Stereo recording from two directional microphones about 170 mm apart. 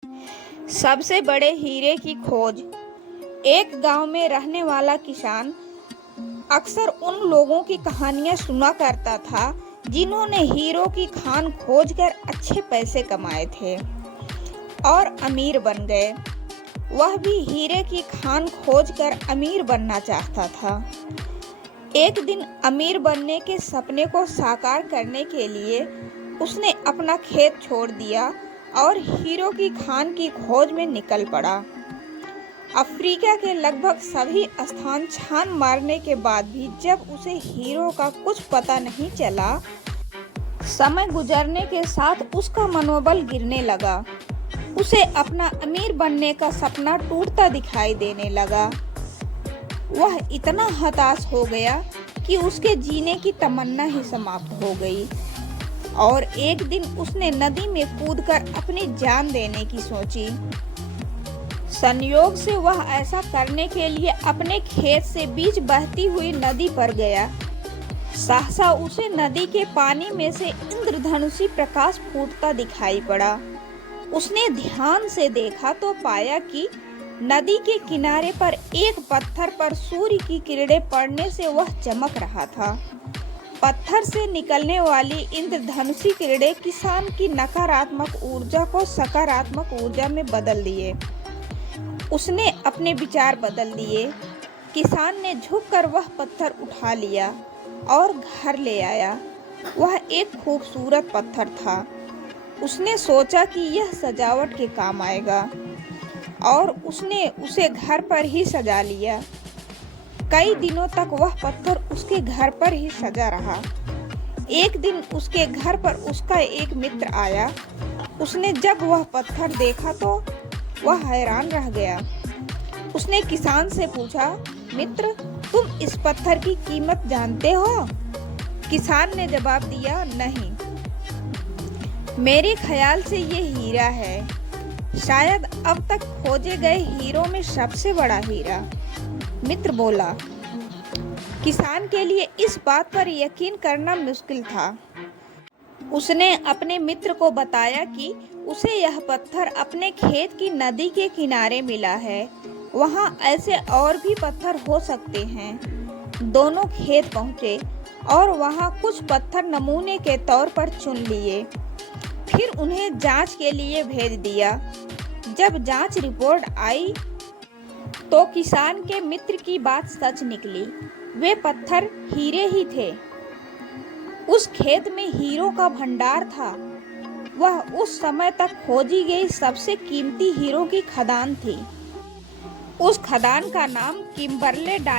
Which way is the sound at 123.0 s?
40° right (ahead or behind).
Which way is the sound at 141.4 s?
45° right (ahead or behind).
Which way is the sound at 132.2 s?
45° right (ahead or behind).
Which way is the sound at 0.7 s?
45° right (ahead or behind).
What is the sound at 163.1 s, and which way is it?
A woman's voice, 40° right (ahead or behind).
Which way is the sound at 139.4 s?
40° right (ahead or behind).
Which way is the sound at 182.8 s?
35° right (ahead or behind).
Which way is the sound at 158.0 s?
35° right (ahead or behind).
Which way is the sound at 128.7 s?
50° right (ahead or behind).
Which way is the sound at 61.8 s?
30° right (ahead or behind).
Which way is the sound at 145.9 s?
35° right (ahead or behind).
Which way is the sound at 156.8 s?
35° right (ahead or behind).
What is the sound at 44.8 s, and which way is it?
A woman's voice, 35° right (ahead or behind).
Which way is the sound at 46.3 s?
35° right (ahead or behind).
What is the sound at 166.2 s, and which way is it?
A woman's voice, 40° right (ahead or behind).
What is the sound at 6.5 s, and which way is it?
A woman's voice, 40° right (ahead or behind).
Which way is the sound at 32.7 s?
40° right (ahead or behind).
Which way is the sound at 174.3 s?
30° right (ahead or behind).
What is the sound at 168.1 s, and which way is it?
A woman's voice, 35° right (ahead or behind).